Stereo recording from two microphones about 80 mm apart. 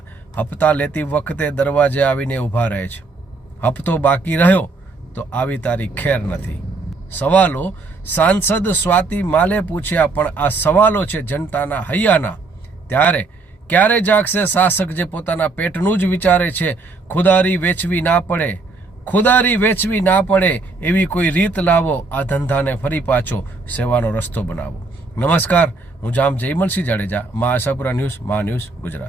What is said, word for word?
હપ્તા લેતી વખતે દરવાજે આવીને ઊભા રહે છે. હપ્તો બાકી રહ્યો તો આવી તારી ખેર નથી. સવાલો સાંસદ સ્વાતિ માલે પૂછ્યા, પણ આ સવાલો છે જનતાના હૈયાના. ત્યારે ક્યારે જાગશે શાસક જે પોતાના પેટનું જ વિચારે છે? ખુદારી વેચવી ના પડે, ખુદારી વેચવી ના પડે એવી કોઈ રીત લાવો. આ ધંધાને ફરી પાછો સેવાનો રસ્તો બનાવો. નમસ્કાર, હું જામ જયમલસિંહ જાડેજા, મા આશાપુરા ન્યૂઝ, મા ન્યૂઝ ગુજરાત.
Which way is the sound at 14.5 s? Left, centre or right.
Left.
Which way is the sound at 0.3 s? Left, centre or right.
Left.